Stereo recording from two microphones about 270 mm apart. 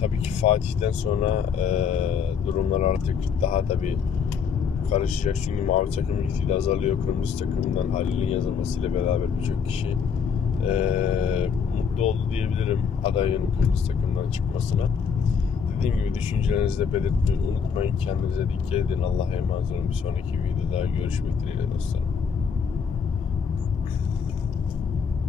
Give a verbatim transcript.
Tabii ki Fatih'ten sonra e, durumlar artık daha tabii karışacak. Çünkü mavi takım gitgide azalıyor. Kırmızı takımdan Halil'in yazılmasıyla beraber birçok kişi e, mutlu oldu diyebilirim adayın kırmızı takımdan çıkmasına. Dediğim gibi düşüncelerinizi de belirtmeyi unutmayın. Kendinize dikkat edin. Allah'a emanet olun. Bir sonraki videoda görüşmek dileğiyle dostlarım.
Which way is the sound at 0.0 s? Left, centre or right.
Left.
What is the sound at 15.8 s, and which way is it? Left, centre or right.
Speech, left.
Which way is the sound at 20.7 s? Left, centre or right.
Left.